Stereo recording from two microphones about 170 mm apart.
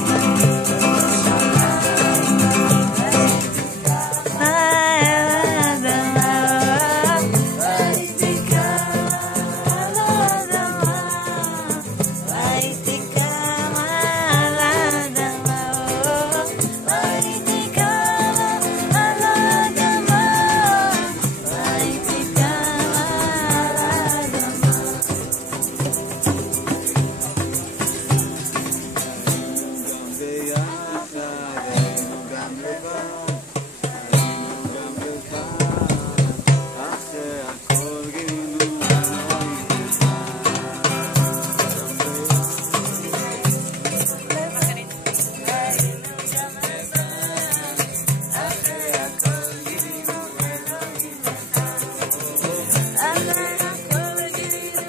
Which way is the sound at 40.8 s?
30° left (ahead or behind).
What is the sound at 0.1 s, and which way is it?
Music, 15° left (ahead or behind).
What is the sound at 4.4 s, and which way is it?
Music, 5° left (ahead or behind).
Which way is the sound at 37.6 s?
50° left (ahead or behind).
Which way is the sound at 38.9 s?
50° left (ahead or behind).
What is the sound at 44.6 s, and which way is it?
Music, 60° right (ahead or behind).